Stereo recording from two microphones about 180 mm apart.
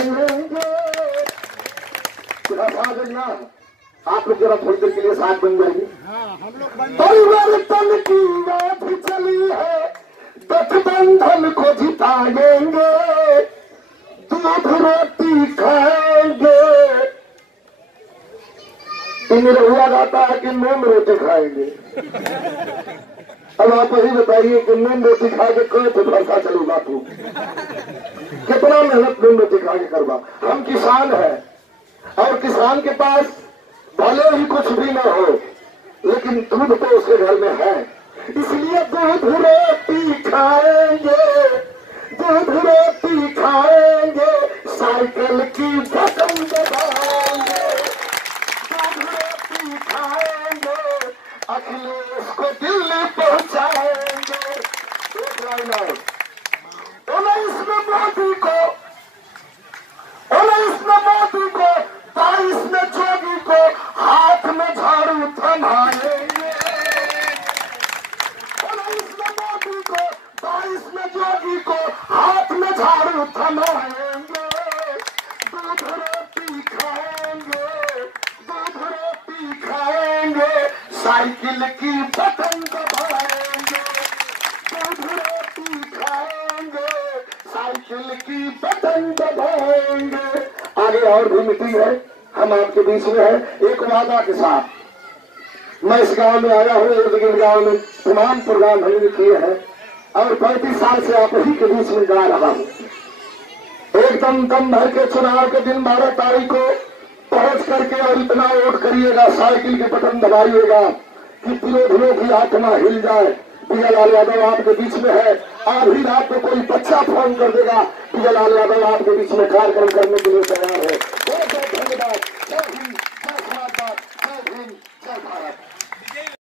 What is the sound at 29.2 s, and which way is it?
Speech, 15° right (ahead or behind).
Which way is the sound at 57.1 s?
10° right (ahead or behind).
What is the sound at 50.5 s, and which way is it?
Clapping, 60° right (ahead or behind).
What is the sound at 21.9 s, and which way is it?
Speech, 60° right (ahead or behind).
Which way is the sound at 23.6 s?
15° right (ahead or behind).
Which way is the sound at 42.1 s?
15° right (ahead or behind).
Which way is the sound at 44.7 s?
15° right (ahead or behind).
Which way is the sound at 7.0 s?
15° right (ahead or behind).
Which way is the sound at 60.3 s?
10° right (ahead or behind).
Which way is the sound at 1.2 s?
55° right (ahead or behind).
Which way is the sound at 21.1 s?
15° right (ahead or behind).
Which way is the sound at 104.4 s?
15° right (ahead or behind).